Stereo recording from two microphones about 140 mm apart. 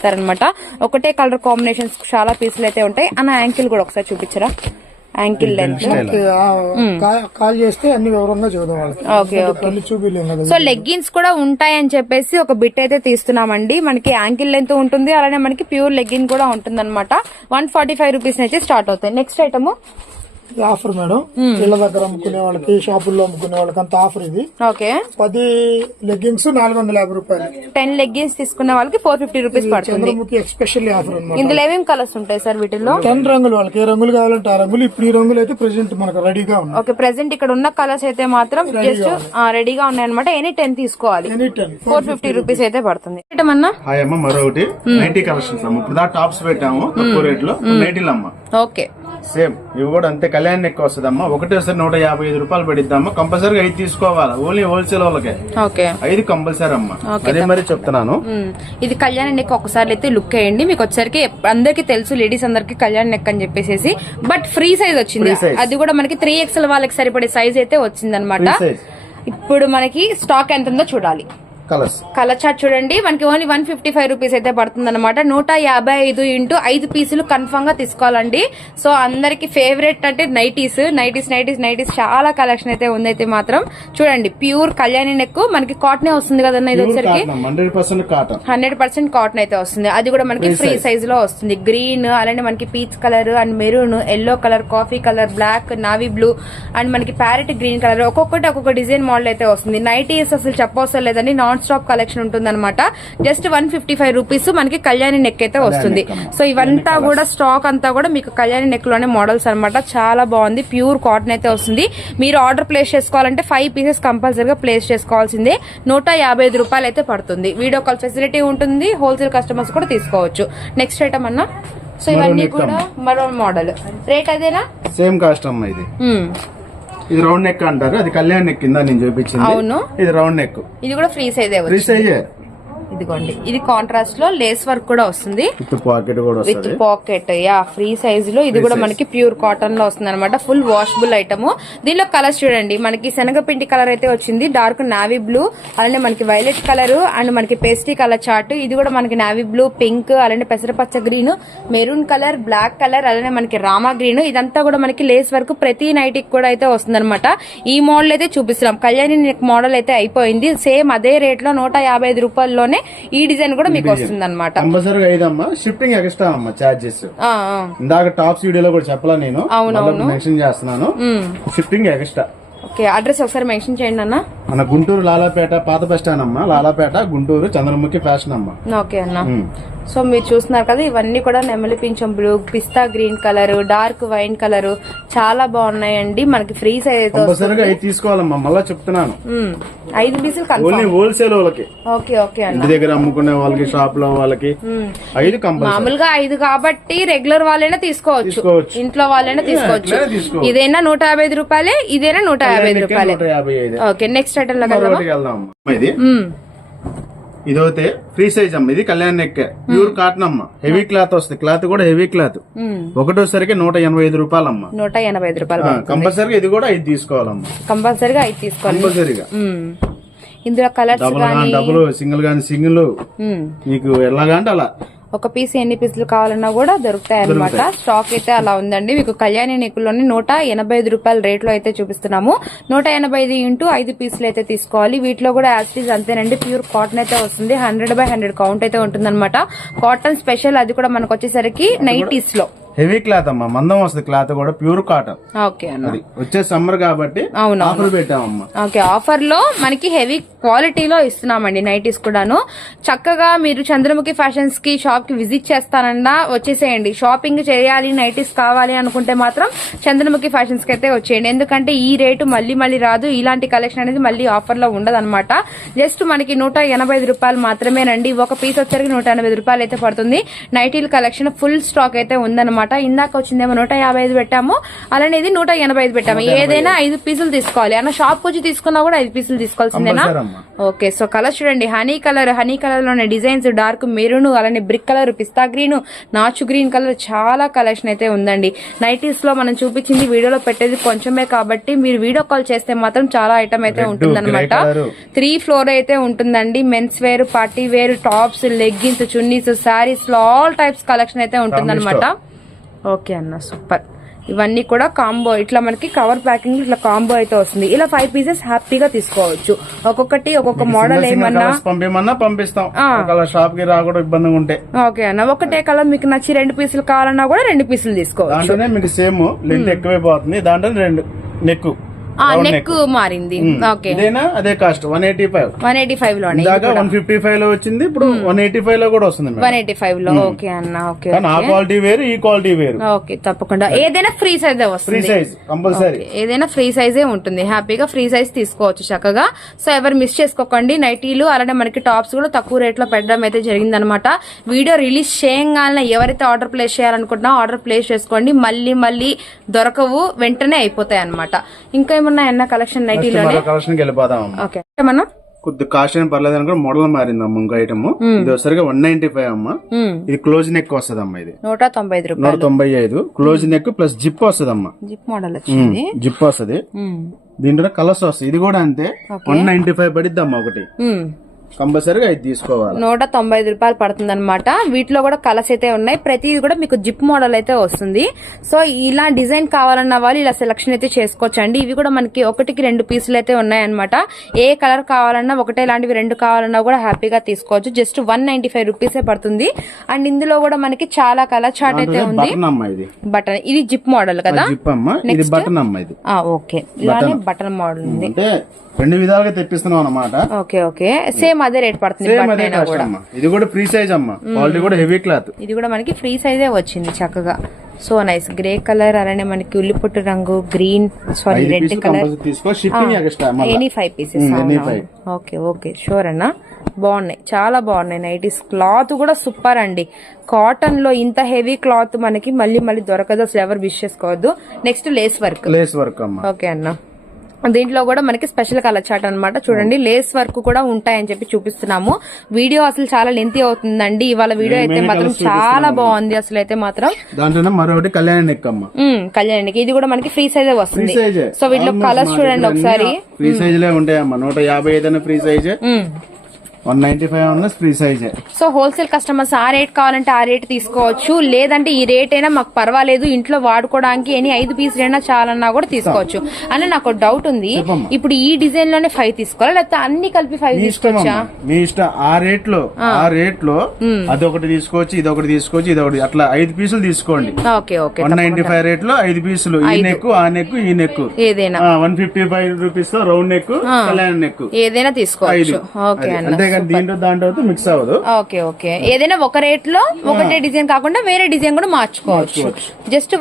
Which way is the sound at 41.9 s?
Centre (ahead or behind).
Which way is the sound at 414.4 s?
25° right (ahead or behind).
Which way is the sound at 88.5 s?
Centre (ahead or behind).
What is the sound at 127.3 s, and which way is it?
Speech, 10° right (ahead or behind).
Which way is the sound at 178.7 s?
Centre (ahead or behind).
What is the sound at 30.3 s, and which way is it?
Speech, 90° right.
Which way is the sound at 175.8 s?
30° right (ahead or behind).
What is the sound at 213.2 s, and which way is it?
A man's voice, 10° right (ahead or behind).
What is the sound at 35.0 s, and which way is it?
A man's voice, 60° right (ahead or behind).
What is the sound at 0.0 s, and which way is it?
A woman's voice, 5° right (ahead or behind).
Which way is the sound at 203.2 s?
45° right (ahead or behind).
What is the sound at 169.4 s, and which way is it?
A woman's voice, 5° right (ahead or behind).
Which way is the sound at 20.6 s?
55° right (ahead or behind).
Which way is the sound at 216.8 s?
15° left (ahead or behind).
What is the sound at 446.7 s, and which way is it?
Speech, 35° right (ahead or behind).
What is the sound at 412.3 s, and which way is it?
Speech, 50° right (ahead or behind).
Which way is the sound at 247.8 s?
30° left (ahead or behind).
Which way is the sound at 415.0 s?
15° right (ahead or behind).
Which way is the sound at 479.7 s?
15° left (ahead or behind).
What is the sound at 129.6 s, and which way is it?
A woman's voice, centre (ahead or behind).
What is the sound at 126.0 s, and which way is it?
A woman's voice, 5° left (ahead or behind).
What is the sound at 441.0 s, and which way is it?
Speech, 25° right (ahead or behind).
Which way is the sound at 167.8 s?
10° right (ahead or behind).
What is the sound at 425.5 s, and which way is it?
Speech, 30° right (ahead or behind).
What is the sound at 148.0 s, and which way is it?
A woman's voice, centre (ahead or behind).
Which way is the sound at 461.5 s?
15° right (ahead or behind).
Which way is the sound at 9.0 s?
10° right (ahead or behind).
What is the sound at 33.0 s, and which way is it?
A man's voice, 45° right (ahead or behind).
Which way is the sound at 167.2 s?
Centre (ahead or behind).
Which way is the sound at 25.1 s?
75° right (ahead or behind).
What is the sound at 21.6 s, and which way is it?
Speech, 55° right (ahead or behind).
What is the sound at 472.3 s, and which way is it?
Speech, 20° right (ahead or behind).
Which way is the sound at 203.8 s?
Centre (ahead or behind).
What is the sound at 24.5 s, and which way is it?
A woman's voice, 5° right (ahead or behind).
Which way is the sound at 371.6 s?
40° right (ahead or behind).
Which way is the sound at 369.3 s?
10° right (ahead or behind).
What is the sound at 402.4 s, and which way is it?
A woman's voice, centre (ahead or behind).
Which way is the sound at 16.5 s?
10° right (ahead or behind).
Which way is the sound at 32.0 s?
15° left (ahead or behind).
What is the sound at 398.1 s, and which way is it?
Speech, 35° right (ahead or behind).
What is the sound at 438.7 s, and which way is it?
A woman's voice, centre (ahead or behind).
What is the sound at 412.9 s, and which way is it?
Speech, 40° right (ahead or behind).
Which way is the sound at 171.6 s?
20° right (ahead or behind).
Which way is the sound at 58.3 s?
5° left (ahead or behind).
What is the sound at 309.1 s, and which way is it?
Speech, 25° right (ahead or behind).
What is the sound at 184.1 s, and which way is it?
A woman's voice, 5° left (ahead or behind).